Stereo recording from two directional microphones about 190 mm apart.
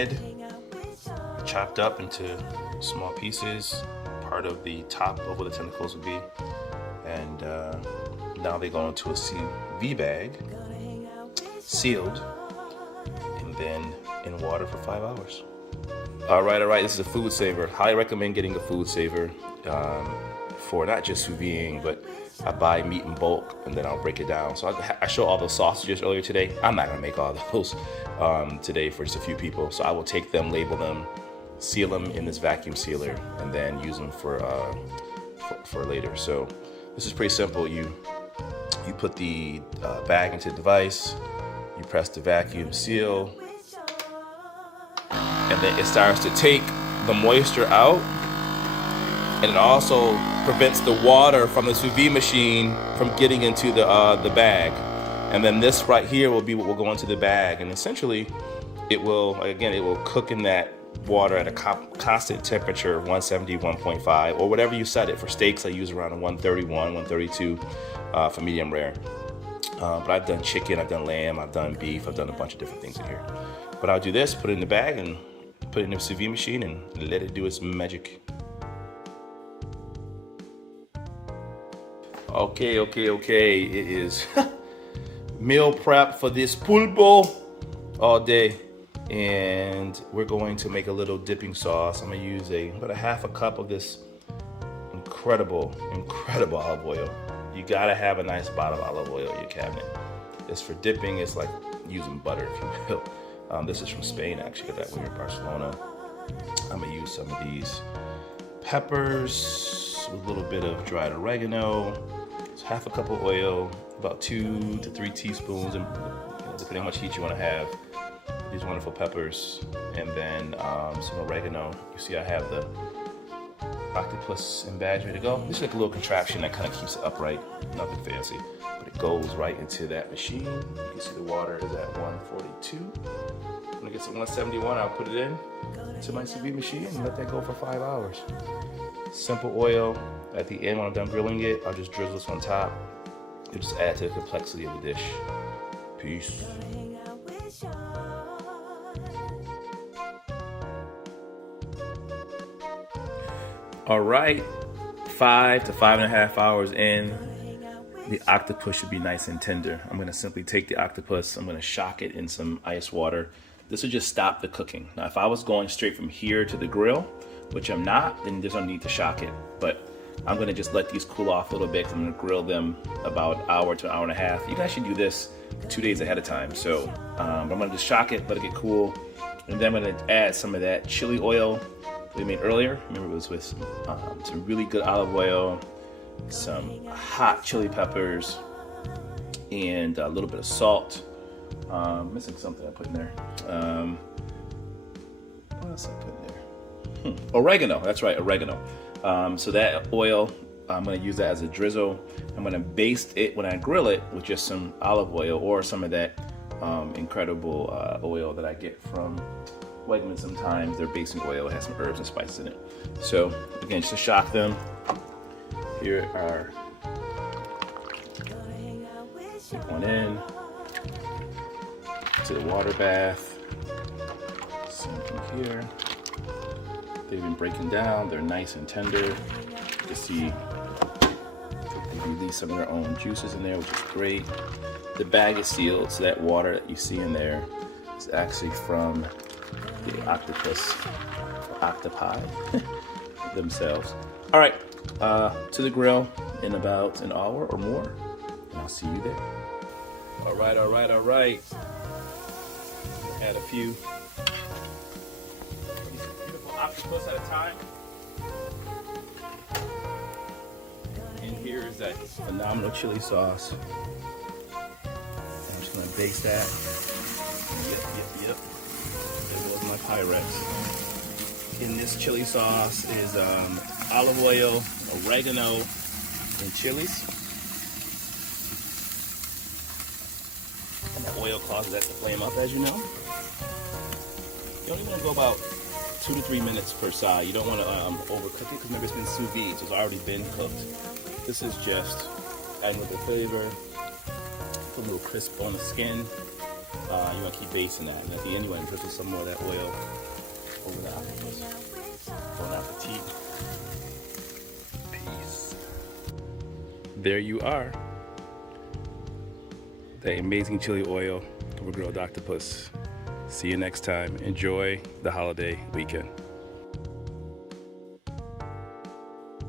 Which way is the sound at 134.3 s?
Centre (ahead or behind).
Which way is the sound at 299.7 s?
Centre (ahead or behind).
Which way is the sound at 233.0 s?
20° left (ahead or behind).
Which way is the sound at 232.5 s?
Centre (ahead or behind).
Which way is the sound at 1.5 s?
Centre (ahead or behind).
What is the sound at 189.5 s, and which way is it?
Speech, centre (ahead or behind).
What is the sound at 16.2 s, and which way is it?
Speech, centre (ahead or behind).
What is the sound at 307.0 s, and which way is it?
Speech, 5° right (ahead or behind).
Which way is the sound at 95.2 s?
5° right (ahead or behind).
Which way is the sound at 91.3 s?
10° right (ahead or behind).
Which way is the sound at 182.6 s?
Centre (ahead or behind).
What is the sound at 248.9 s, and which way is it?
Speech, centre (ahead or behind).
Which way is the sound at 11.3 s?
Centre (ahead or behind).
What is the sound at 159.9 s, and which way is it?
Speech, 15° left (ahead or behind).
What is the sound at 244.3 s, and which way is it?
Speech, 15° left (ahead or behind).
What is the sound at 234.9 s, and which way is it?
Speech, 20° left (ahead or behind).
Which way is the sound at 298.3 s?
25° right (ahead or behind).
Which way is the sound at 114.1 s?
5° right (ahead or behind).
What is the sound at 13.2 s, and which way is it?
Speech, centre (ahead or behind).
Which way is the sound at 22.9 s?
5° right (ahead or behind).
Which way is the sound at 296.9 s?
25° right (ahead or behind).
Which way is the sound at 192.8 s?
Centre (ahead or behind).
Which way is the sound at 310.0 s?
5° right (ahead or behind).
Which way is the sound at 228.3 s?
25° left (ahead or behind).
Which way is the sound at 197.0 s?
5° left (ahead or behind).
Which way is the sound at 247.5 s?
Centre (ahead or behind).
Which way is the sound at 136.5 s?
10° right (ahead or behind).